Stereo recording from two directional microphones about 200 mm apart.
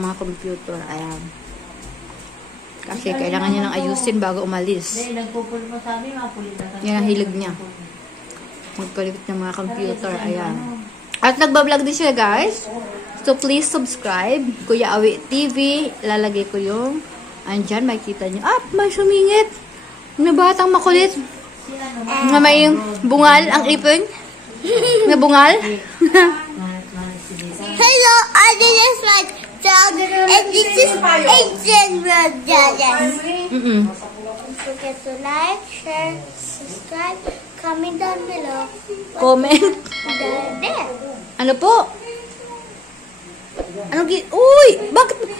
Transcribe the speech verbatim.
mga computer. Ayan. Kasi kailangan niya nang ayusin bago umalis. Dahil nagpupul mo sa amin, mapulit na. Yan ang hilig niya. Magpalit ng mga computer. Ayan. At nagbablog din siya, guys. So, please subscribe. Kuya Awi T V. Lalagay ko yung andyan, makikita niyo. Ah, may sumingit. May batang makulit. Na may bungal ang ipin. Na bungal. Hello, I is my dog. And this is Asian World Giants. Mm-mm. Don't forget to like, share, subscribe, comment down below. Comment? There. Ano po? Ano gi- Uy! Bakit?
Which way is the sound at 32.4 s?
15° right (ahead or behind).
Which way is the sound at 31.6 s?
5° right (ahead or behind).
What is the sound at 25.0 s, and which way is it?
Speech, centre (ahead or behind).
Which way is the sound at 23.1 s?
Centre (ahead or behind).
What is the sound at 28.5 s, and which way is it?
A child's voice, 25° right (ahead or behind).